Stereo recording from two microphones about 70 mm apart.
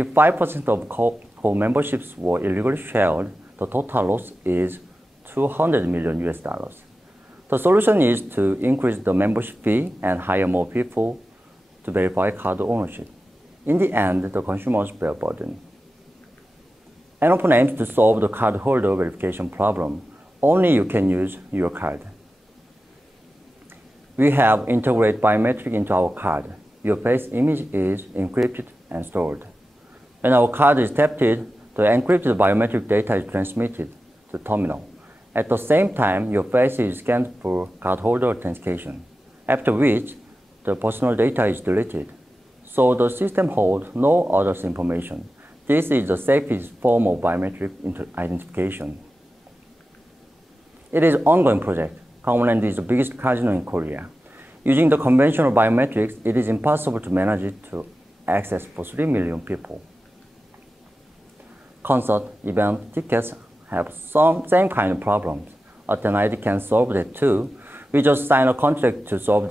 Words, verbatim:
five percent of co-memberships were illegally shared, the total loss is two hundred million U S dollars. The solution is to increase the membership fee and hire more people to verify card ownership. In the end, the consumers bear burden. Anopen aims to solve the cardholder verification problem. Only you can use your card. We have integrated biometric into our card. Your face image is encrypted and stored. When our card is tapped, the encrypted biometric data is transmitted to the terminal. At the same time, your face is scanned for cardholder authentication, after which the personal data is deleted. So the system holds no other information. This is the safest form of biometric identification. It is an ongoing project. Gangwonland is the biggest casino in Korea. Using the conventional biometrics, it is impossible to manage it to access for three million people. Concert, event, tickets have some same kind of problems. Authen I D can solve that too. We just sign a contract to solve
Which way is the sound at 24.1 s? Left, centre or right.
Right.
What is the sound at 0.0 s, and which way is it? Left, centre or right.
Speech, right.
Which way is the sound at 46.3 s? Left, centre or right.
Right.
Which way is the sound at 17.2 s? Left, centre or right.
Right.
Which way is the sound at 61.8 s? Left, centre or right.
Right.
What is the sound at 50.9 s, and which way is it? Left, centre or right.
Speech, right.